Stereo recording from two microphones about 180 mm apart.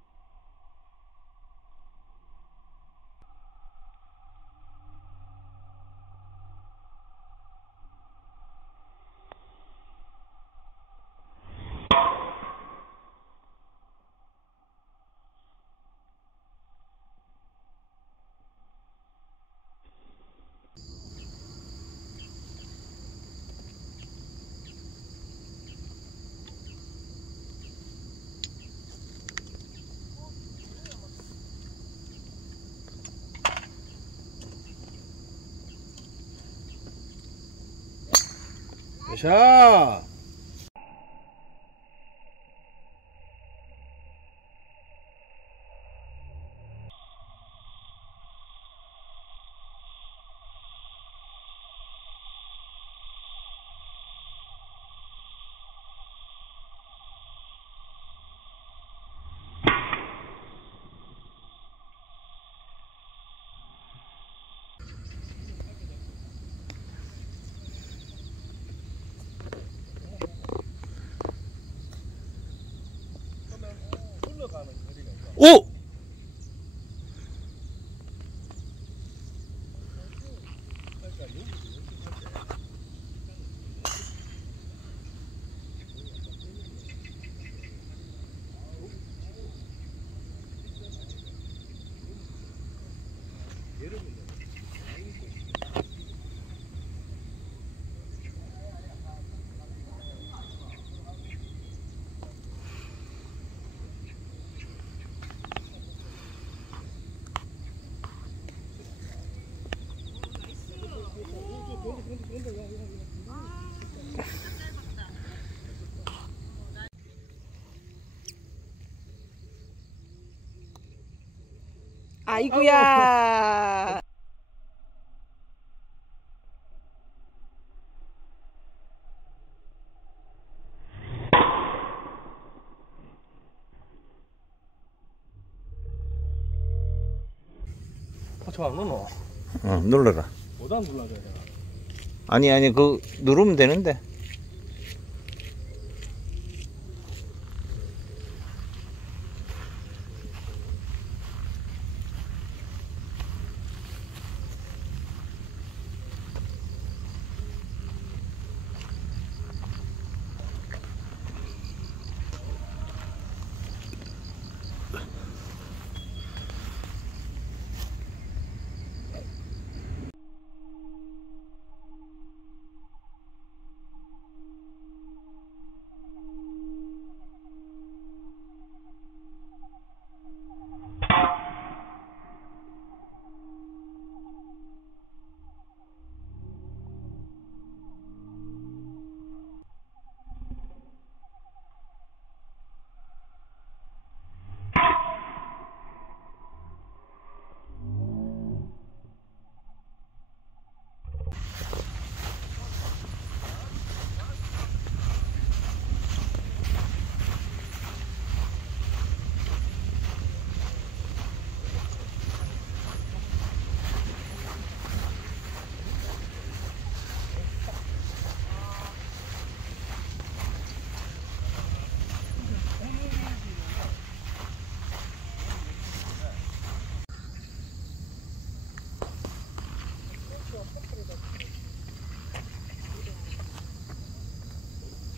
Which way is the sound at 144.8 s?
60° left (ahead or behind).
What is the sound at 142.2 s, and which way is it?
Speech, 15° left (ahead or behind).